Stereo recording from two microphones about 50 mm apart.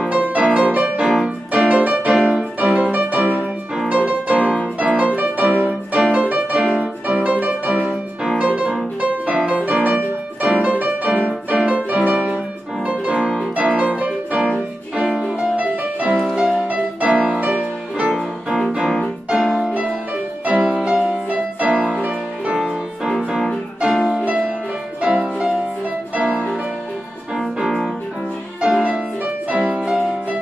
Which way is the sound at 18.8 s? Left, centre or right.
Centre.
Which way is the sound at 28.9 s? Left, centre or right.
Right.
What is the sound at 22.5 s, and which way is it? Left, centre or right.
Music, centre.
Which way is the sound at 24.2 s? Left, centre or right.
Right.